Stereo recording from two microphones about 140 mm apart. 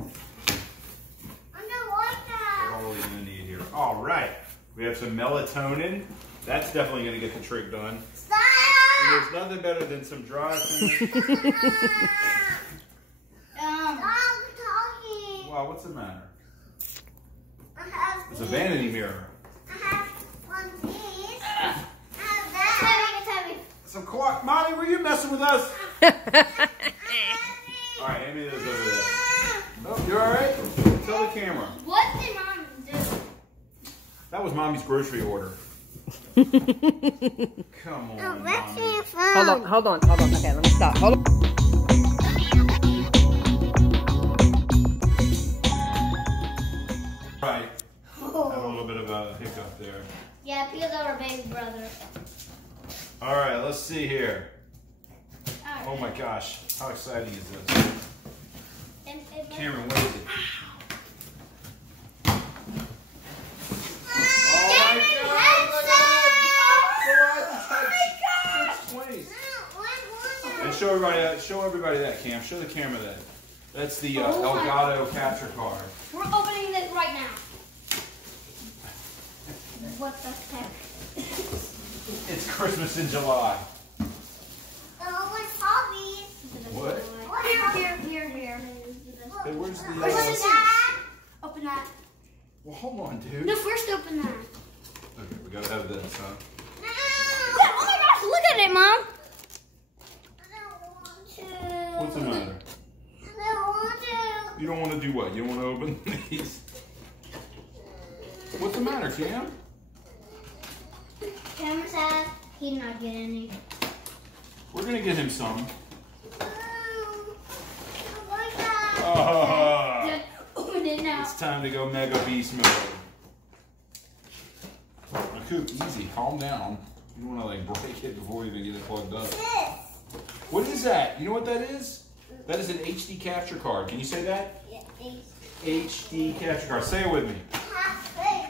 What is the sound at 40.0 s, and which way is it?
Music, centre (ahead or behind).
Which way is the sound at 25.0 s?
15° left (ahead or behind).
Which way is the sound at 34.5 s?
10° left (ahead or behind).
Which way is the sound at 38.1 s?
10° left (ahead or behind).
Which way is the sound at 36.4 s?
45° left (ahead or behind).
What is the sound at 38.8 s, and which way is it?
A child's voice, 25° left (ahead or behind).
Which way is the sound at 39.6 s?
20° right (ahead or behind).